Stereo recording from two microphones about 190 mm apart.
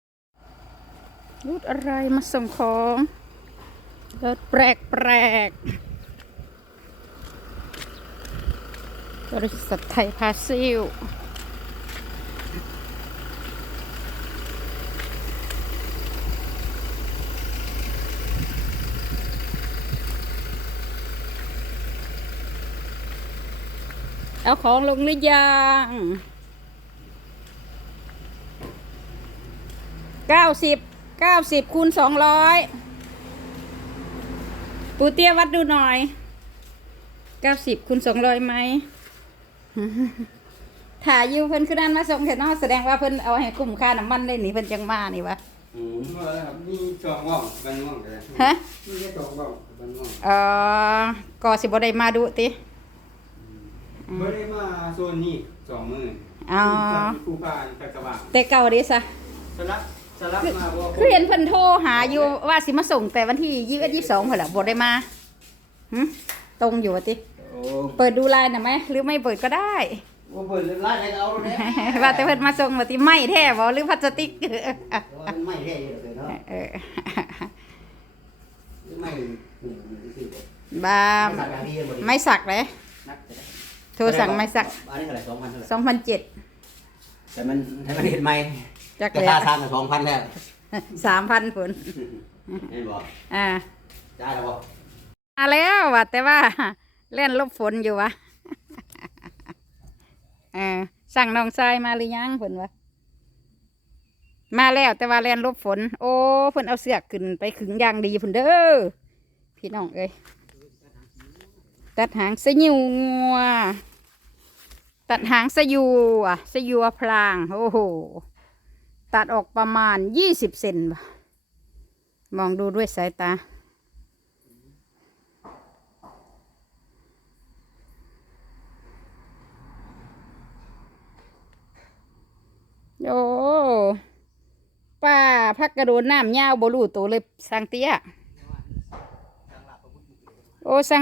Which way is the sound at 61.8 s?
5° right (ahead or behind).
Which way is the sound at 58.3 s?
30° right (ahead or behind).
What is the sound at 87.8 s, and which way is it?
A man's voice, 15° right (ahead or behind).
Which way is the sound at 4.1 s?
30° right (ahead or behind).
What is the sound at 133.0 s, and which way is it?
A woman's voice, 25° right (ahead or behind).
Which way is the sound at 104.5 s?
5° right (ahead or behind).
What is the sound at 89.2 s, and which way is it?
Speech, 5° left (ahead or behind).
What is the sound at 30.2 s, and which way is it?
A woman's voice, 15° right (ahead or behind).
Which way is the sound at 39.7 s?
20° right (ahead or behind).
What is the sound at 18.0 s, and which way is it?
Vehicle, 50° left (ahead or behind).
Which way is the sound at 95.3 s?
Centre (ahead or behind).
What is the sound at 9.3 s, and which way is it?
Speech, 25° right (ahead or behind).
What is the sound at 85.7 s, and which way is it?
A man's voice, 15° right (ahead or behind).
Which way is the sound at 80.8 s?
Centre (ahead or behind).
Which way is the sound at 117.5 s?
10° right (ahead or behind).